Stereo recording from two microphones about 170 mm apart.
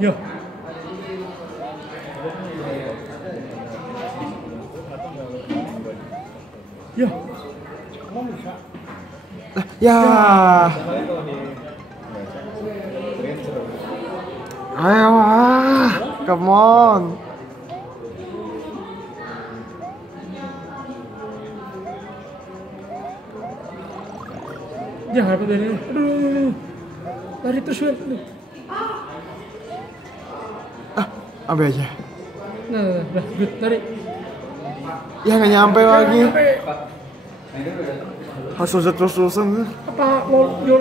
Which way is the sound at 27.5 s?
65° right (ahead or behind).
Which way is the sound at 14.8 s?
5° right (ahead or behind).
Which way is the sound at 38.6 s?
20° right (ahead or behind).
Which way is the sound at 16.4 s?
25° right (ahead or behind).